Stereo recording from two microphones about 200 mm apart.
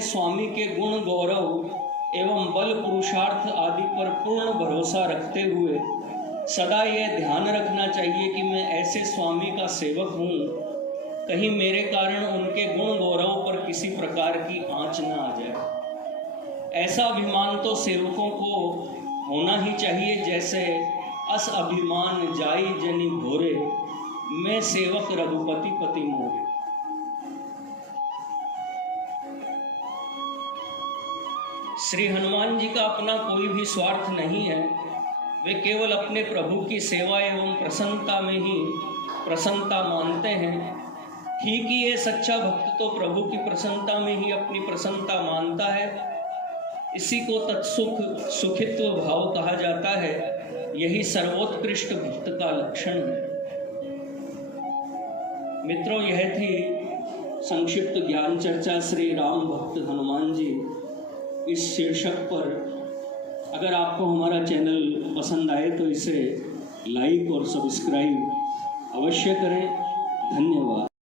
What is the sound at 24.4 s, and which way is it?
Speech, 45° right (ahead or behind).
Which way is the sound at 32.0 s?
50° right (ahead or behind).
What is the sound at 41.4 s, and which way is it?
Speech, 50° right (ahead or behind).